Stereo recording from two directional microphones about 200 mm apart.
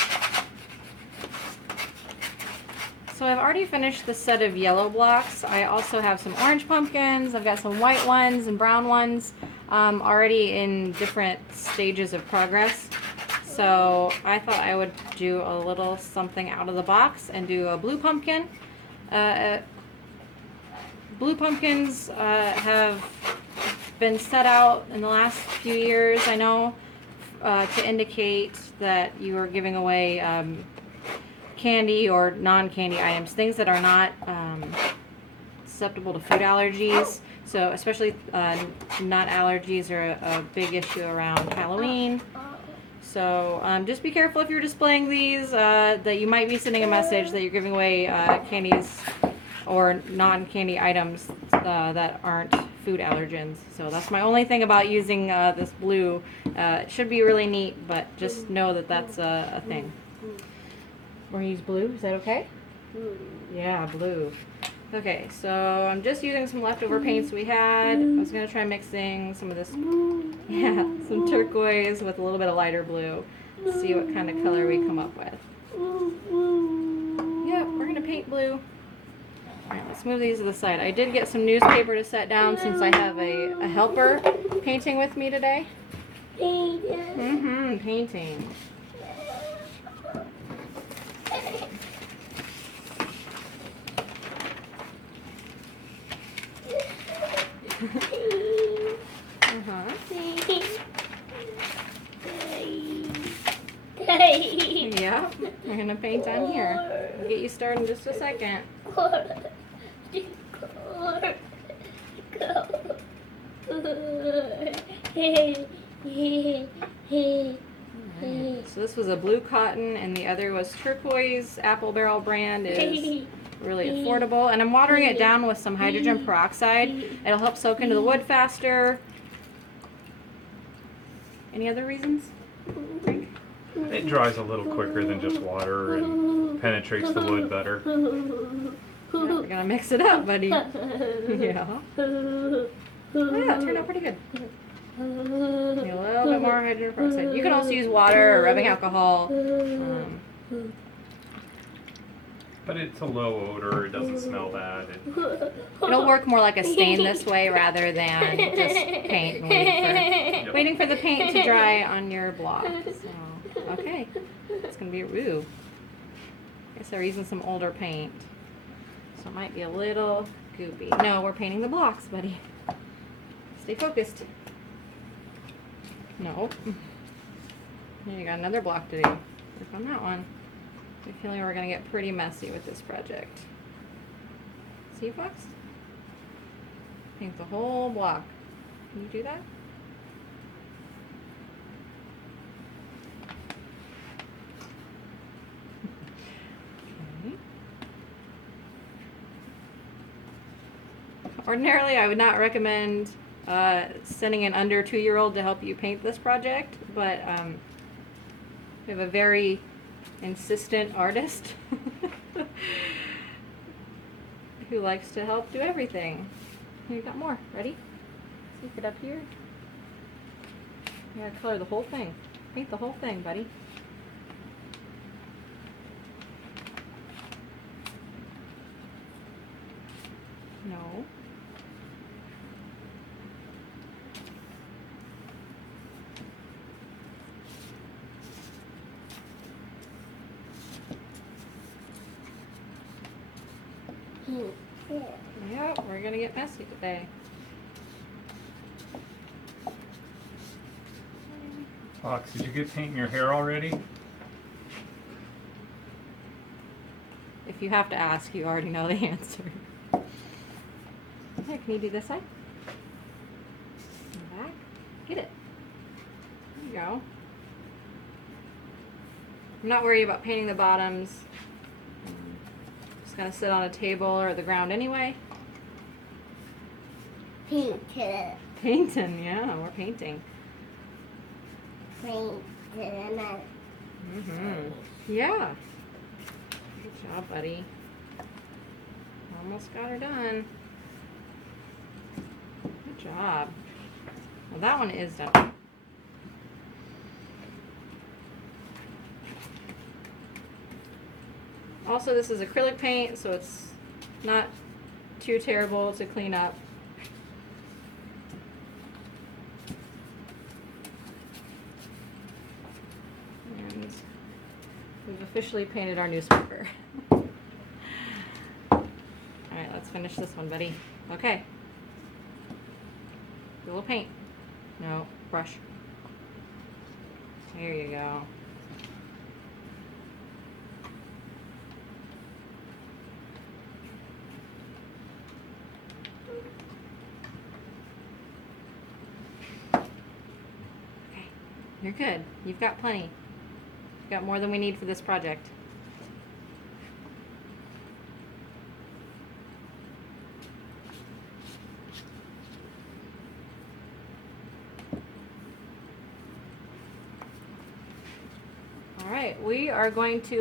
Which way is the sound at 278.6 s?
35° left (ahead or behind).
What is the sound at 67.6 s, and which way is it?
Speech, 40° left (ahead or behind).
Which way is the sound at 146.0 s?
40° left (ahead or behind).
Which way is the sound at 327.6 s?
35° left (ahead or behind).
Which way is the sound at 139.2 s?
40° left (ahead or behind).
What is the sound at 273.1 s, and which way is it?
A woman's voice, 45° left (ahead or behind).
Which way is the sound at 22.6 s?
30° left (ahead or behind).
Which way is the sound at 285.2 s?
45° left (ahead or behind).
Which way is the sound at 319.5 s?
35° left (ahead or behind).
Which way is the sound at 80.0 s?
35° left (ahead or behind).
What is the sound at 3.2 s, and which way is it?
Speech, 30° left (ahead or behind).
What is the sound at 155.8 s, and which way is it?
A woman's voice, 45° left (ahead or behind).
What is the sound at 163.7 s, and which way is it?
Speech, 40° left (ahead or behind).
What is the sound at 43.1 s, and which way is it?
Speech, 30° left (ahead or behind).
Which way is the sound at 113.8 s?
15° left (ahead or behind).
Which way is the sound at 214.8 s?
35° left (ahead or behind).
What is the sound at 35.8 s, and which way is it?
Speech, 35° left (ahead or behind).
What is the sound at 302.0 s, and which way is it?
Speech, 55° left (ahead or behind).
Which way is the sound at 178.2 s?
40° left (ahead or behind).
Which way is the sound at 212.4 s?
40° left (ahead or behind).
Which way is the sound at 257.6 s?
30° left (ahead or behind).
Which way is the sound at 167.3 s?
35° left (ahead or behind).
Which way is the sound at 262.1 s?
25° left (ahead or behind).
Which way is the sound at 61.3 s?
25° left (ahead or behind).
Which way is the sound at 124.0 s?
45° left (ahead or behind).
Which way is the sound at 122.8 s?
15° left (ahead or behind).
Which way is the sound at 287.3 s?
45° left (ahead or behind).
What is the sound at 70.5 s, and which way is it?
A woman's voice, 35° left (ahead or behind).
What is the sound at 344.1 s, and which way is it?
A woman's voice, 40° left (ahead or behind).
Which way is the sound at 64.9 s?
35° left (ahead or behind).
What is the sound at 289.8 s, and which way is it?
Speech, 45° left (ahead or behind).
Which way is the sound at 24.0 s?
30° left (ahead or behind).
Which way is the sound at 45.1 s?
30° left (ahead or behind).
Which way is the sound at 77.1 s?
35° left (ahead or behind).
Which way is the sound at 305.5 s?
40° left (ahead or behind).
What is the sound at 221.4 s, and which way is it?
Speech, 25° left (ahead or behind).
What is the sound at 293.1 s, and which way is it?
A woman's voice, 35° left (ahead or behind).